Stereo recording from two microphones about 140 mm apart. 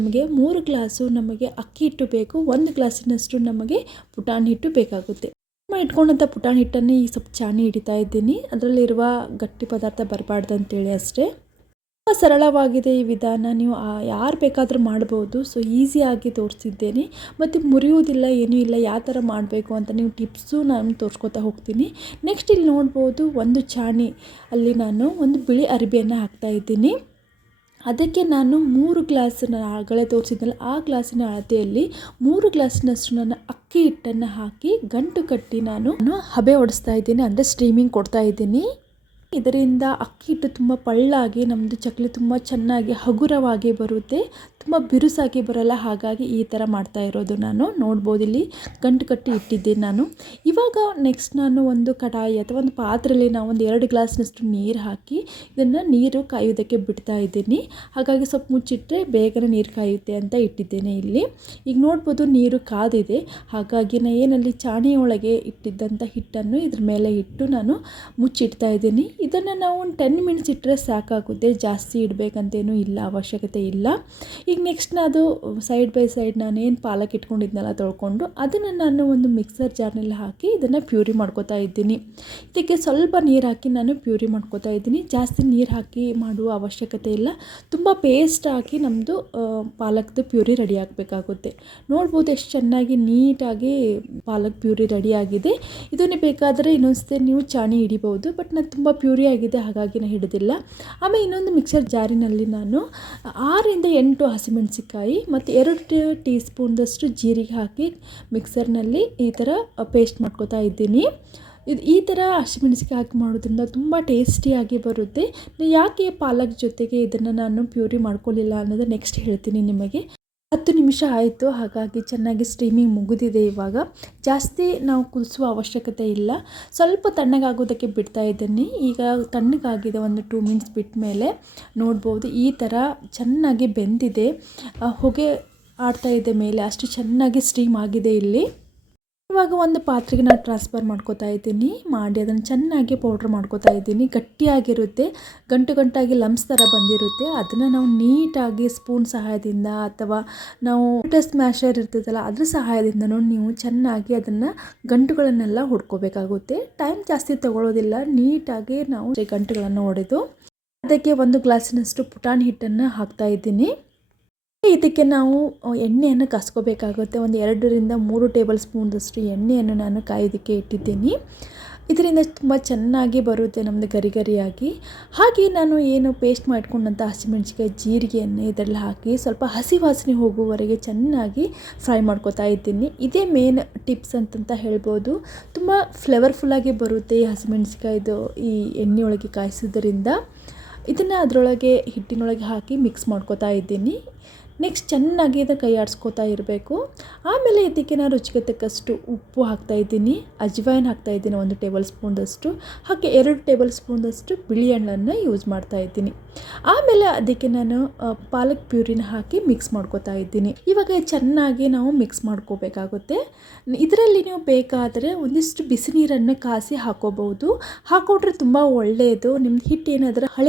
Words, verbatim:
ನಮಗೆ ಮೂರು ಗ್ಲಾಸು ನಮಗೆ ಅಕ್ಕಿ ಹಿಟ್ಟು ಬೇಕು, ಒಂದು ಗ್ಲಾಸಿನಷ್ಟು ನಮಗೆ ಪುಟಾಣಿ ಹಿಟ್ಟು ಬೇಕಾಗುತ್ತೆ. ಇಟ್ಕೊಂಡಂಥ ಪುಟಾಣಿ ಹಿಟ್ಟನ್ನು ಈ ಸ್ವಲ್ಪ ಚಾಣಿ ಹಿಡಿತಾ ಇದ್ದೀನಿ, ಅದರಲ್ಲಿರುವ ಗಟ್ಟಿ ಪದಾರ್ಥ ಬರಬಾರ್ದು ಅಂತೇಳಿ ಅಷ್ಟೇ. ತುಂಬ ಸರಳವಾಗಿದೆ ಈ ವಿಧಾನ, ನೀವು ಯಾರು ಬೇಕಾದರೂ ಮಾಡ್ಬೋದು. ಸೊ ಈಸಿಯಾಗಿ ತೋರಿಸಿದ್ದೇನೆ ಮತ್ತು ಮುರಿಯುವುದಿಲ್ಲ, ಏನೂ ಇಲ್ಲ. ಯಾವ ಥರ ಮಾಡಬೇಕು ಅಂತ ನೀವು ಟಿಪ್ಸು ನಾನು ತೋರಿಸ್ಕೊತಾ ಹೋಗ್ತೀನಿ. ನೆಕ್ಸ್ಟ್ ಇಲ್ಲಿ ನೋಡ್ಬೋದು ಒಂದು ಚಾಣಿ ಅಲ್ಲಿ ನಾನು ಒಂದು ಬಿಳಿ ಅರಿಬೆಯನ್ನು ಹಾಕ್ತಾಯಿದ್ದೀನಿ. ಅದಕ್ಕೆ ನಾನು ಮೂರು ಗ್ಲಾಸನ್ನು ಆಗಲೇ ತೋರಿಸಿದ್ನಲ್ಲ ಆ ಗ್ಲಾಸಿನ ಅಳತೆಯಲ್ಲಿ ಮೂರು ಗ್ಲಾಸಿನಷ್ಟು ನಾನು ಅಕ್ಕಿ ಹಿಟ್ಟನ್ನು ಹಾಕಿ ಗಂಟು ಕಟ್ಟಿ ನಾನು ಹಬೆ ಹೊಡಿಸ್ತಾ ಇದ್ದೀನಿ, ಅಂದರೆ ಸ್ಟೀಮಿಂಗ್ ಕೊಡ್ತಾ ಇದ್ದೀನಿ. ಇದರಿಂದ ಅಕ್ಕಿ ಹಿಟ್ಟು ತುಂಬ ಪಳ್ಳಾಗಿ ನಮ್ಮದು ಚಕ್ಲಿ ತುಂಬ ಚೆನ್ನಾಗಿ ಹಗುರವಾಗಿ ಬರುತ್ತೆ, ತುಂಬ ಬಿರುಸಾಗಿ ಬರೋಲ್ಲ. ಹಾಗಾಗಿ ಈ ಥರ ಮಾಡ್ತಾ ಇರೋದು ನಾನು. ನೋಡ್ಬೋದು ಇಲ್ಲಿ ಗಂಟು ಕಟ್ಟಿ ಇಟ್ಟಿದ್ದೀನಿ ನಾನು. ಇವಾಗ ನೆಕ್ಸ್ಟ್ ನಾನು ಒಂದು ಕಡಾಯಿ ಅಥವಾ ಒಂದು ಪಾತ್ರೆಯಲ್ಲಿ ನಾವು ಒಂದು ಎರಡು ಗ್ಲಾಸ್ನಷ್ಟು ನೀರು ಹಾಕಿ ಇದನ್ನು ನೀರು ಕಾಯೋದಕ್ಕೆ ಬಿಡ್ತಾ ಇದ್ದೀನಿ. ಹಾಗಾಗಿ ಸ್ವಲ್ಪ ಮುಚ್ಚಿಟ್ಟರೆ ಬೇಗನೆ ನೀರು ಕಾಯುತ್ತೆ ಅಂತ ಇಟ್ಟಿದ್ದೇನೆ ಇಲ್ಲಿ. ಈಗ ನೋಡ್ಬೋದು ನೀರು ಕಾದಿದೆ. ಹಾಗಾಗಿ ನಾನು ಏನಲ್ಲಿ ಚಾಣಿಯೊಳಗೆ ಇಟ್ಟಿದ್ದಂಥ ಹಿಟ್ಟನ್ನು ಇದ್ರ ಮೇಲೆ ಇಟ್ಟು ನಾನು ಮುಚ್ಚಿಡ್ತಾ ಇದ್ದೀನಿ. ಇದನ್ನು ನಾವು ಒಂದು ಟೆನ್ ಮಿನಿಟ್ಸ್ ಇಟ್ಟರೆ ಸಾಕಾಗುತ್ತೆ, ಜಾಸ್ತಿ ಇಡಬೇಕಂತೇನೂ ಇಲ್ಲ, ಅವಶ್ಯಕತೆ ಇಲ್ಲ. ಈಗ ನೆಕ್ಸ್ಟ್ ಅದು ಸೈಡ್ ಬೈ ಸೈಡ್ ನಾನೇನು ಪಾಲಕ್ ಇಟ್ಕೊಂಡಿದ್ನೆಲ್ಲ ತೊಳ್ಕೊಂಡು ಅದನ್ನು ನಾನು ಒಂದು ಮಿಕ್ಸರ್ ಜಾರ್ನಲ್ಲಿ ಹಾಕಿ ಇದನ್ನು ಪ್ಯೂರಿ ಮಾಡ್ಕೋತಾ ಇದ್ದೀನಿ. ಇದಕ್ಕೆ ಸ್ವಲ್ಪ ನೀರು ಹಾಕಿ ನಾನು ಪ್ಯೂರಿ ಮಾಡ್ಕೋತಾ ಇದ್ದೀನಿ. ಜಾಸ್ತಿ ನೀರು ಹಾಕಿ ಮಾಡುವ ಅವಶ್ಯಕತೆ ಇಲ್ಲ, ತುಂಬ ಪೇಸ್ಟ್ ಹಾಕಿ ನಮ್ಮದು ಪಾಲಕ್ದು ಪ್ಯೂರಿ ರೆಡಿ ಆಗಬೇಕಾಗುತ್ತೆ. ನೋಡ್ಬೋದು ಎಷ್ಟು ಚೆನ್ನಾಗಿ ನೀಟಾಗಿ ಪಾಲಕ್ ಪ್ಯೂರಿ ರೆಡಿಯಾಗಿದೆ. ಇದನ್ನೇ ಬೇಕಾದರೆ ಇನ್ನೊಂದ್ಸತಿ ನೀವು ಚಾಣಿ ಹಿಡಿಬೋದು, ಬಟ್ ನಾನು ತುಂಬ ಪ್ಯೂರಿ ಆಗಿದೆ ಹಾಗಾಗಿ ನಾನು ಹಿಡಿದಿಲ್ಲ. ಆಮೇಲೆ ಇನ್ನೊಂದು ಮಿಕ್ಸರ್ ಜಾರಿನಲ್ಲಿ ನಾನು ಆರರಿಂದ ಎಂಟು ಹಸಿಮೆಣಸಿಕಾಯಿ ಮತ್ತು ಎರಡು ಟೀ ಸ್ಪೂನ್ದಷ್ಟು ಜೀರಿಗೆ ಹಾಕಿ ಮಿಕ್ಸರ್ನಲ್ಲಿ ಈ ಥರ ಪೇಸ್ಟ್ ಮಾಡ್ಕೋತಾ ಇದ್ದೀನಿ. ಇದು ಈ ಥರ ಹಸಿಮೆಣಸಿಕಾಯಿ ಹಾಕಿ ಮಾಡೋದ್ರಿಂದ ತುಂಬ ಟೇಸ್ಟಿಯಾಗಿ ಬರುತ್ತೆ. ಯಾಕೆ ಪಾಲಕ್ ಜೊತೆಗೆ ಇದನ್ನು ನಾನು ಪ್ಯೂರಿ ಮಾಡ್ಕೊಳ್ಳಿಲ್ಲ ಅನ್ನೋದು ನೆಕ್ಸ್ಟ್ ಹೇಳ್ತೀನಿ ನಿಮಗೆ. ಹತ್ತು ನಿಮಿಷ ಆಯಿತು, ಹಾಗಾಗಿ ಚೆನ್ನಾಗಿ ಸ್ಟೀಮಿಂಗ್ ಮುಗಿದಿದೆ. ಇವಾಗ ಜಾಸ್ತಿ ನಾವು ಕುದಿಸುವ ಅವಶ್ಯಕತೆ ಇಲ್ಲ, ಸ್ವಲ್ಪ ತಣ್ಣಗಾಗೋದಕ್ಕೆ ಬಿಡ್ತಾ ಇದ್ದೀನಿ. ಈಗ ತಣ್ಣಗಾಗಿದೆ, ಒಂದು ಟೂ ಮಿನಿಟ್ಸ್ ಬಿಟ್ಟ ಮೇಲೆ ನೋಡ್ಬೋದು ಈ ಥರ ಚೆನ್ನಾಗಿ ಬೆಂದಿದೆ, ಹೊಗೆ ಆಡ್ತಾ ಇದೆ ಮೇಲೆ, ಅಷ್ಟು ಚೆನ್ನಾಗಿ ಸ್ಟೀಮ್ ಆಗಿದೆ ಇಲ್ಲಿ. ಇವಾಗ ಒಂದು ಪಾತ್ರೆಗೆ ನಾನು ಟ್ರಾನ್ಸ್ಫರ್ ಮಾಡ್ಕೋತಾ ಇದ್ದೀನಿ. ಮಾಡಿ ಅದನ್ನು ಚೆನ್ನಾಗಿ ಪೌಡ್ರ್ ಮಾಡ್ಕೋತಾ ಇದ್ದೀನಿ. ಗಟ್ಟಿಯಾಗಿರುತ್ತೆ, ಗಂಟು ಗಂಟಾಗಿ ಲಮ್ಸ್ ಥರ ಬಂದಿರುತ್ತೆ. ಅದನ್ನು ನಾವು ನೀಟಾಗಿ ಸ್ಪೂನ್ ಸಹಾಯದಿಂದ ಅಥವಾ ನಾವು ಸ್ಮ್ಯಾಶರ್ ಇರ್ತದಲ್ಲ ಅದ್ರ ಸಹಾಯದಿಂದನೂ ನೀವು ಚೆನ್ನಾಗಿ ಅದನ್ನು ಗಂಟುಗಳನ್ನೆಲ್ಲ ಹೊಡ್ಕೋಬೇಕಾಗುತ್ತೆ. ಟೈಮ್ ಜಾಸ್ತಿ ತಗೊಳ್ಳೋದಿಲ್ಲ, ನೀಟಾಗಿ ನಾವು ಗಂಟುಗಳನ್ನು ಹೊಡೆದು ಅದಕ್ಕೆ ಒಂದು ಗ್ಲಾಸಿನಷ್ಟು ಪುಟಾಣಿ ಹಿಟ್ಟನ್ನು ಹಾಕ್ತಾ ಇದ್ದೀನಿ. ಇದಕ್ಕೆ ನಾವು ಎಣ್ಣೆಯನ್ನು ಕಾಸ್ಕೋಬೇಕಾಗುತ್ತೆ. ಒಂದು ಎರಡರಿಂದ ಮೂರು ಟೇಬಲ್ ಸ್ಪೂನ್ದಷ್ಟು ಎಣ್ಣೆಯನ್ನು ನಾನು ಕಾಯೋದಕ್ಕೆ ಇಟ್ಟಿದ್ದೀನಿ. ಇದರಿಂದ ತುಂಬ ಚೆನ್ನಾಗಿ ಬರುತ್ತೆ ನಮ್ಮದು ಗರಿ ಗರಿಯಾಗಿ. ಹಾಗೆ ನಾನು ಏನು ಪೇಸ್ಟ್ ಮಾಡಿಕೊಂಡಂಥ ಹಸಿಮೆಣಸಿಕಾಯಿ ಜೀರಿಗೆಯನ್ನು ಇದರಲ್ಲಿ ಹಾಕಿ ಸ್ವಲ್ಪ ಹಸಿ ವಾಸನೆ ಹೋಗುವವರೆಗೆ ಚೆನ್ನಾಗಿ ಫ್ರೈ ಮಾಡ್ಕೋತಾ ಇದ್ದೀನಿ. ಇದೇ ಮೇನ್ ಟಿಪ್ಸ್ ಅಂತಂತ ಹೇಳ್ಬೋದು. ತುಂಬ ಫ್ಲೇವರ್ಫುಲ್ಲಾಗಿ ಬರುತ್ತೆ ಈ ಹಸಿಮೆಣಸಿಕಾಯಿದು ಈ ಎಣ್ಣೆಯೊಳಗೆ ಕಾಯಿಸೋದ್ರಿಂದ. ಇದನ್ನು ಅದರೊಳಗೆ ಹಿಟ್ಟಿನೊಳಗೆ ಹಾಕಿ ಮಿಕ್ಸ್ ಮಾಡ್ಕೋತಾ ಇದ್ದೀನಿ. ನೆಕ್ಸ್ಟ್ ಚೆನ್ನಾಗಿ ಇದನ್ನು ಕೈ ಆಡಿಸ್ಕೋತಾ ಇರಬೇಕು. ಆಮೇಲೆ ಇದಕ್ಕೆ ನಾನು ರುಚಿಗೆ ತಕ್ಕಷ್ಟು ಉಪ್ಪು ಹಾಕ್ತಾಯಿದ್ದೀನಿ, ಅಜ್ವೈನ್ ಹಾಕ್ತಾಯಿದ್ದೀನಿ ಒಂದು ಟೇಬಲ್ ಸ್ಪೂನ್ದಷ್ಟು, ಹಾಗೆ ಎರಡು ಟೇಬಲ್ ಸ್ಪೂನ್ದಷ್ಟು ಬಿಳಿ ಎಳ್ಳನ್ನು ಯೂಸ್ ಮಾಡ್ತಾಯಿದ್ದೀನಿ. ಆಮೇಲೆ ಅದಕ್ಕೆ ನಾನು ಪಾಲಕ್ ಪ್ಯೂರಿನ ಹಾಕಿ ಮಿಕ್ಸ್ ಮಾಡ್ಕೋತಾ ಇದ್ದೀನಿ. ಇವಾಗ ಚೆನ್ನಾಗಿ ನಾವು ಮಿಕ್ಸ್ ಮಾಡ್ಕೋಬೇಕಾಗುತ್ತೆ. ಇದರಲ್ಲಿ ನೀವು ಬೇಕಾದರೆ ಒಂದಿಷ್ಟು ಬಿಸಿ ನೀರನ್ನು ಕಾಸಿ ಹಾಕೋಬಹುದು, ಹಾಕೊಂಡ್ರೆ ತುಂಬ ಒಳ್ಳೆಯದು. ನಿಮ್ದು ಹಿಟ್ಟು ಏನಾದರೂ ಹಳೆ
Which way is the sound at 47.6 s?
20° right (ahead or behind).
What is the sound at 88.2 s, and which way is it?
A woman's voice, 40° right (ahead or behind).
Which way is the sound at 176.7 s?
25° right (ahead or behind).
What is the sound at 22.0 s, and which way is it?
A woman's voice, 40° right (ahead or behind).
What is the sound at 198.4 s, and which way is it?
A woman's voice, 30° right (ahead or behind).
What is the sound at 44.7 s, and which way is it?
A woman's voice, 30° right (ahead or behind).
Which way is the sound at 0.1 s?
40° right (ahead or behind).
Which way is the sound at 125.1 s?
35° right (ahead or behind).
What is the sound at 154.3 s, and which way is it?
A woman's voice, 20° right (ahead or behind).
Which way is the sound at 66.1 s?
35° right (ahead or behind).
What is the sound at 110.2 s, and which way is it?
A woman's voice, 35° right (ahead or behind).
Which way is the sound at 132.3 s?
30° right (ahead or behind).